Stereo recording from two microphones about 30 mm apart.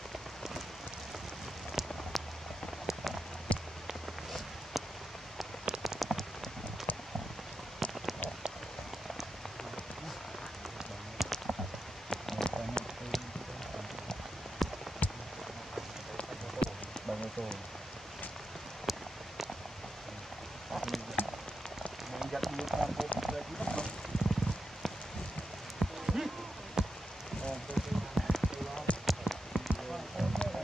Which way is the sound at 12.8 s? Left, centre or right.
Left.